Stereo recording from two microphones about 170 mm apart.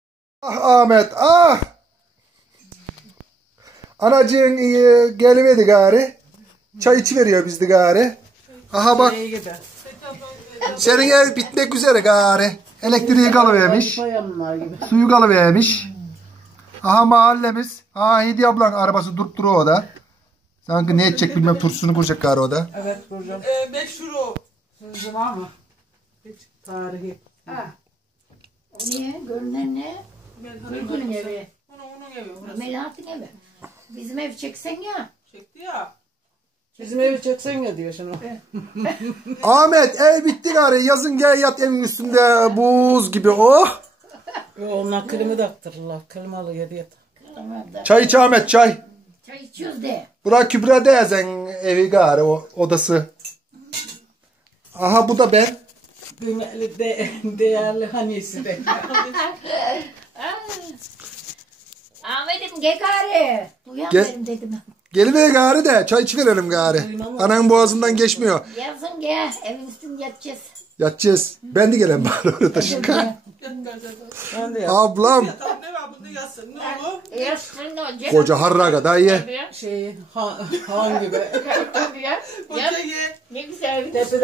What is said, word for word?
Ah Ahmet ah. Anacığın iyi gelmedi gari. Çay içi veriyor bizde gari. Aha bak. Senin ev bitmek üzere gari. Elektriği kalıvermiş. Suyu kalıvermiş. Aha mahallemiz. Aha Hediye ablan arabası durup duruyor o da. Sanki ne edecek bilmem, turşusunu kuracak gari o da. Evet kuracağım. Ee, meşhur o. Sözü var mı? Hiç tarihi. Ha. O niye? Görünen ne? Duygunun evi. Onu onun evi. Melahat'ın evi. Bizim ev çeksen ya. Çekti ya. Bizim evi çeksen ya diyor şunu. Ahmet ev bitti gari. Yazın gel yat evin üstünde buz gibi oh. Onlar klima da aktırırlar. Klimalı hediye. Çay iç Ahmet çay. Çay içiyoruz de. Burak Kübra dezen evi gari o odası. Aha bu da ben. Değerli, de, değerli hanesi de. Ahmet'im gel gari. Duyan Gel, benim dedim. Geliver gari de çay içiverelim gari. Ananın boğazından geçmiyor. Yazın gel evin üstünde yatacağız. Yatacağız. Ben de gelen bari oraya taşırken. Ablam. Koca harraga da ye. Şey, han gibi. Ne güzel bir de.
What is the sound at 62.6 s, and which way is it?
A man's voice, 5° right (ahead or behind).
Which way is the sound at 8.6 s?
Centre (ahead or behind).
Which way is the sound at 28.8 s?
30° right (ahead or behind).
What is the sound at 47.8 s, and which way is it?
Speech, 10° right (ahead or behind).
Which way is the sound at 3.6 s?
20° right (ahead or behind).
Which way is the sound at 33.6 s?
15° right (ahead or behind).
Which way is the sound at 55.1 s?
30° right (ahead or behind).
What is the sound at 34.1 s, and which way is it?
Speech, 5° right (ahead or behind).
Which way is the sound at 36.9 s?
30° right (ahead or behind).